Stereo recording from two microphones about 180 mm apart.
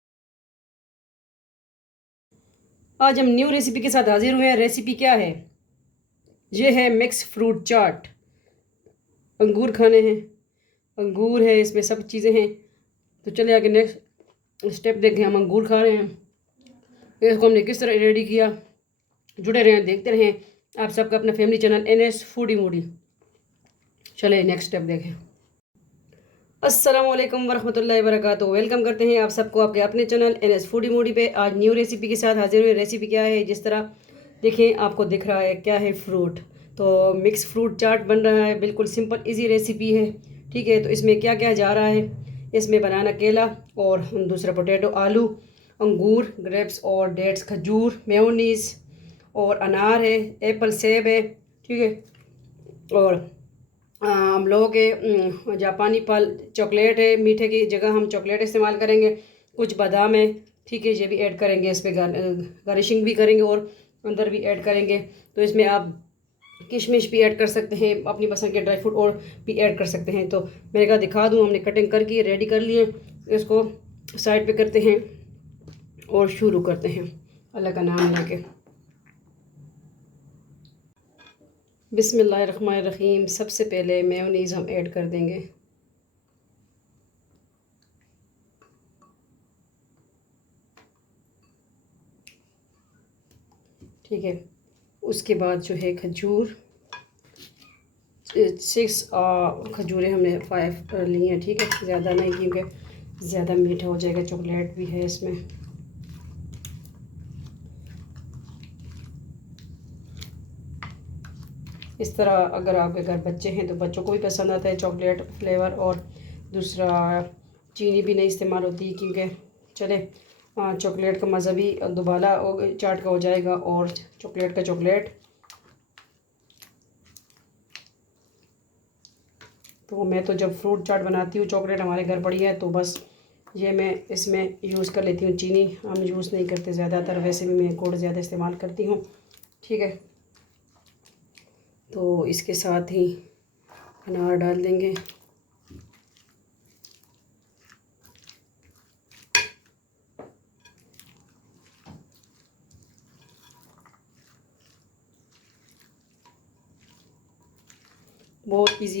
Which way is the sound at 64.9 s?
50° left (ahead or behind).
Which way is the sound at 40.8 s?
40° left (ahead or behind).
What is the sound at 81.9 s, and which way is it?
Speech, 45° left (ahead or behind).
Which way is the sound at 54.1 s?
45° left (ahead or behind).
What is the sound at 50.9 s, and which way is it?
Speech, 45° left (ahead or behind).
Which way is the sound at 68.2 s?
35° left (ahead or behind).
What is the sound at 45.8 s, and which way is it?
Speech, 45° left (ahead or behind).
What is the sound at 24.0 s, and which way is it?
Speech, 45° left (ahead or behind).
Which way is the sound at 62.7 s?
45° left (ahead or behind).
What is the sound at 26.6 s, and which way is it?
A woman's voice, 40° left (ahead or behind).